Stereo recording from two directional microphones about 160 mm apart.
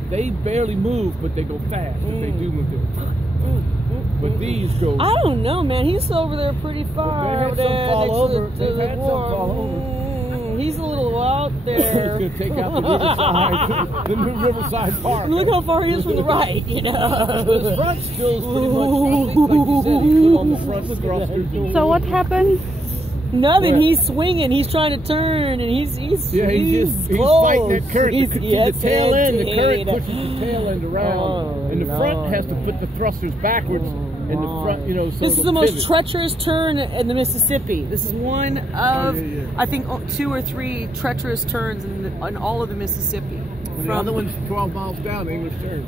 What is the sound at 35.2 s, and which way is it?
Speech, 35° right (ahead or behind).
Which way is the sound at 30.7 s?
60° right (ahead or behind).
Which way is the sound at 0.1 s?
45° right (ahead or behind).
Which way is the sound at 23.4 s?
35° right (ahead or behind).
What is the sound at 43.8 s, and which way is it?
Speech, 10° right (ahead or behind).